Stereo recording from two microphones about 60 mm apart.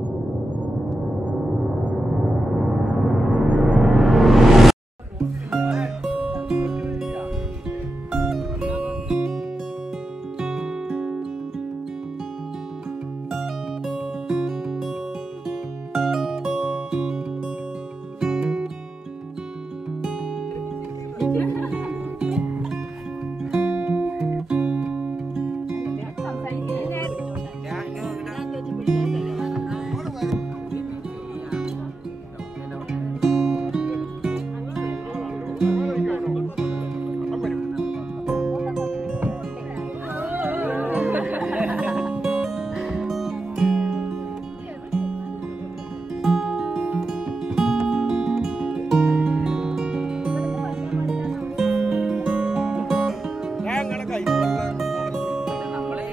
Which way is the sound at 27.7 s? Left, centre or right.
Centre.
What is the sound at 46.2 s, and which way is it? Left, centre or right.
Music, centre.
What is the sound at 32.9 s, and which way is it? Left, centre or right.
Music, centre.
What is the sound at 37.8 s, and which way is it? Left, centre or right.
Music, centre.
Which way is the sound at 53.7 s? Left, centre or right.
Centre.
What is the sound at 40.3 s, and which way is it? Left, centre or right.
Music, right.